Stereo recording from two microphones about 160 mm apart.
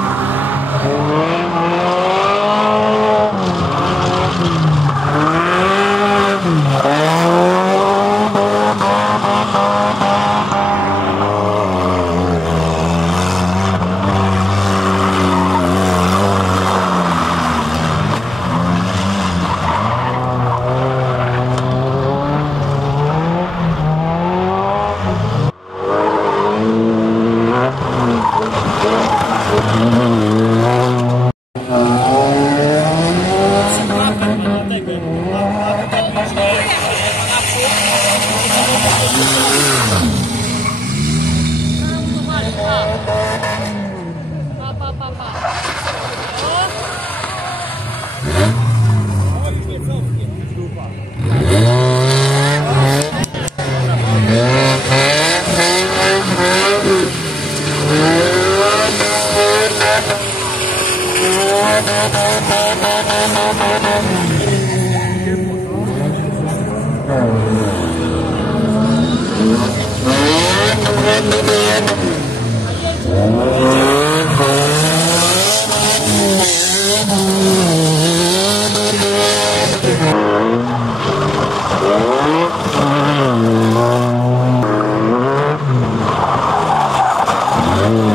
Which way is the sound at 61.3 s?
10° left (ahead or behind).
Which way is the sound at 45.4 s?
Centre (ahead or behind).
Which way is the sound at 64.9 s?
80° left.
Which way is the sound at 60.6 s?
60° left (ahead or behind).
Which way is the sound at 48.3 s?
Centre (ahead or behind).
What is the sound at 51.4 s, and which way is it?
Vehicle, 5° left (ahead or behind).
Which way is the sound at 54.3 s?
Centre (ahead or behind).